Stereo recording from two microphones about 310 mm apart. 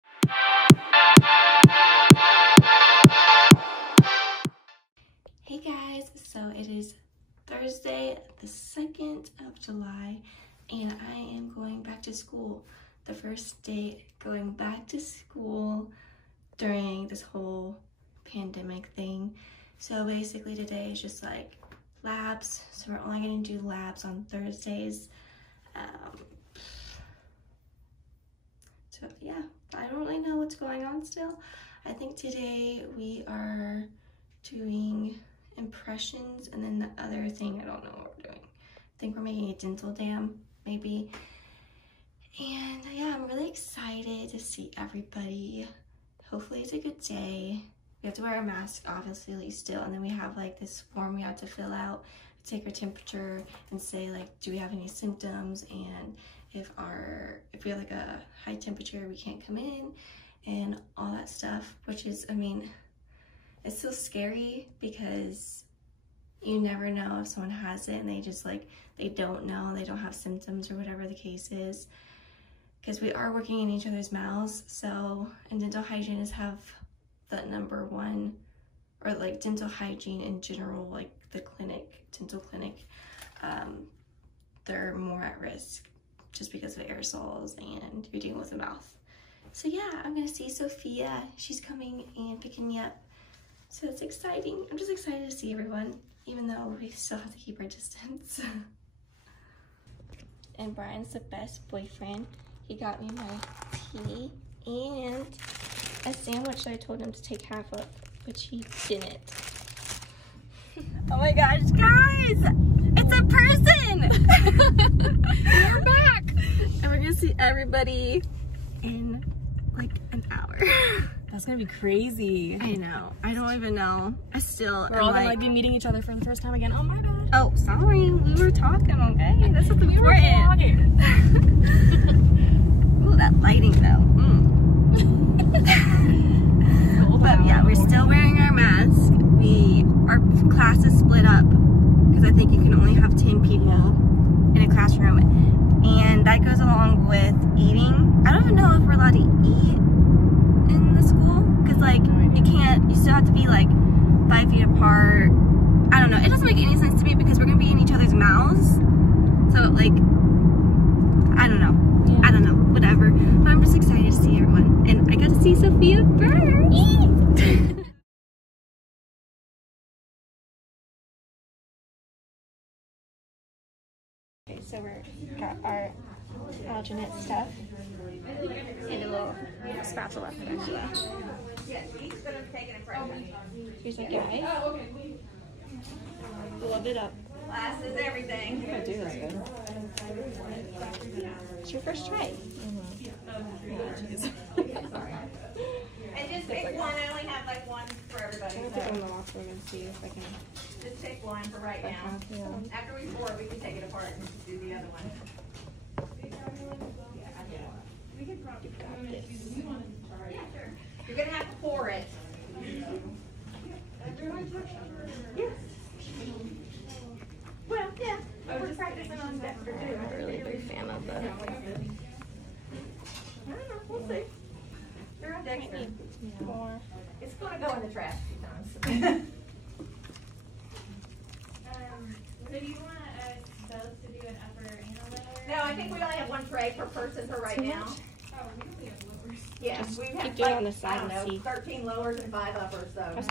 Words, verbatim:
Hey guys, so it is Thursday, the second of July, and I am going back to school. The first day going back to school during this whole pandemic thing. So basically today is just like labs. So we're only going to do labs on Thursdays. Um, so yeah, I don't really know what's going on still. I think today we are doing impressions, and then the other thing, I don't know what we're doing. I think we're making a dental dam, maybe. And yeah, I'm really excited to see everybody. Hopefully it's a good day. We have to wear a mask, obviously, still, and then we have like this form we have to fill out, take our temperature, and say like, do we have any symptoms, and if our if we have like a high temperature, we can't come in, and all that stuff. Which is, I mean, it's so scary because you never know if someone has it and they just like they don't know, they don't have symptoms or whatever the case is. Because we are working in each other's mouths, so, and dental hygienists have the number one, or like dental hygiene in general, like the clinic, dental clinic, um, they're more at risk just because of aerosols and you're dealing with the mouth. So yeah, I'm gonna see Sophia. She's coming and picking me up. So it's exciting. I'm just excited to see everyone, even though we still have to keep our distance. And Brian's the best boyfriend. He got me my tea and a sandwich that I told him to take half of, which he didn't. Oh my gosh, guys! It's a person! We're back! And we're gonna see everybody in like an hour. That's gonna be crazy. I know. I don't even know. I still We're all gonna like, like be meeting each other for the first time again. Oh my bad. Oh, sorry. We were talking, okay? That's what's we important. Ooh, that lighting though. Mm. But yeah, we're still wearing our mask. We our class is split up because I think you can only have ten people in a classroom. And that goes along with eating. I don't even know if we're allowed to eat in the school, because like you can't, you still have to be like five feet apart. I don't know, it doesn't make any sense to me because we're gonna be in each other's mouths, so like I don't know, yeah. I don't know, whatever, but I'm just excited to see everyone, and I got to see Sophia first. Okay, so we're got our alginate stuff and a little spatula actually. Here's a guy. Love it up. Class is everything. I do, that's good. It's your first try. Mm-hmm. And just pick one. I only have like one for everybody. I'm going to take one off. We're going to see if I can. Just pick one for right now. Yeah. After we pour it, we can take it apart and do the other one. We could probably got this. Yeah, sure. You're gonna have to pour it. Yes. Well, yeah. I was just practicing on Dexter too. I'm not really a big fan of the. I don't know. We'll see. They're on Dexter. Yeah. More. It's gonna go in the trash a few times. um, so do you want us both to do an upper and a lower? No, I think we only have one tray per person for right now. Oh, we only have lowers. Yeah, we have keep doing like, on the side I don't know, thirteen lowers and five uppers, so.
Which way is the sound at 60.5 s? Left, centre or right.
Left.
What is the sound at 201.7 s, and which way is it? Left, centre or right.
Speech, centre.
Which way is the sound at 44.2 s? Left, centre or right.
Centre.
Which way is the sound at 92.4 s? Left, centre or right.
Left.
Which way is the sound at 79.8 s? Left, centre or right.
Left.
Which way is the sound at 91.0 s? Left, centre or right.
Left.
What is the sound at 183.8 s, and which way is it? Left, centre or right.
A woman's voice, centre.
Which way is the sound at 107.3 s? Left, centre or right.
Centre.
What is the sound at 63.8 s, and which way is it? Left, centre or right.
Speech, left.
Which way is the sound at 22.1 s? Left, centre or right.
Left.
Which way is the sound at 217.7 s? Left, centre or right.
Centre.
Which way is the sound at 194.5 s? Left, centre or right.
Centre.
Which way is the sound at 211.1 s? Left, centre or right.
Centre.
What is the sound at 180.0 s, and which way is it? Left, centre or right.
A woman's voice, centre.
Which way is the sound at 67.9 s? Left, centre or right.
Left.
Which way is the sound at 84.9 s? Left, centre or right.
Left.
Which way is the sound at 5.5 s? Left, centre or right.
Left.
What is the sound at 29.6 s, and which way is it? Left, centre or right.
Speech, left.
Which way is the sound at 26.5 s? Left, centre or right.
Centre.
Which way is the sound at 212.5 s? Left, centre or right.
Centre.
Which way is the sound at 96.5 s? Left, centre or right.
Left.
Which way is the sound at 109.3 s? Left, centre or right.
Centre.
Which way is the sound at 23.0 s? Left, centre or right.
Left.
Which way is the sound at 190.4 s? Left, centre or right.
Centre.